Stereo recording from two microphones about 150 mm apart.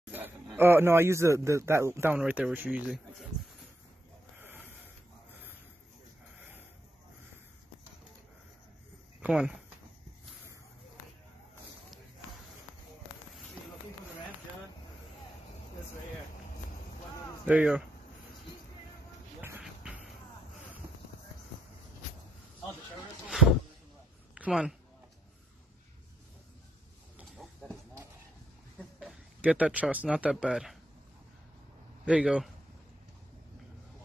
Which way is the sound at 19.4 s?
10° right (ahead or behind).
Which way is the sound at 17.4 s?
10° right (ahead or behind).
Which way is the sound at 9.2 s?
5° right (ahead or behind).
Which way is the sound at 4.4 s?
15° right (ahead or behind).